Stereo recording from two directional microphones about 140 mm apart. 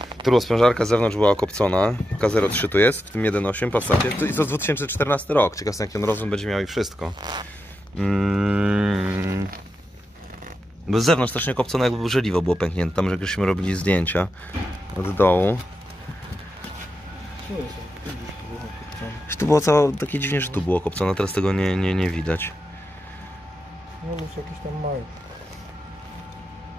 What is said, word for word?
Turbosprężarka z zewnątrz była okopcona. K zero trzy tu jest, w tym jeden przecinek osiem w Passacie. I to dwa tysiące czternasty rok. Ciekaw jestem, jaki on rozwój będzie miał i wszystko. Hmm. Bo z zewnątrz strasznie okopcone, jakby żeliwo było pęknięte. Tam, że żeśmy robili zdjęcia od dołu. To było całe takie dziwnie, że tu było okopcone, teraz tego nie, nie, nie widać. No już jakieś tam mają.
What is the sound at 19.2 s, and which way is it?
Speech, 20° left (ahead or behind).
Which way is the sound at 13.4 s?
5° left (ahead or behind).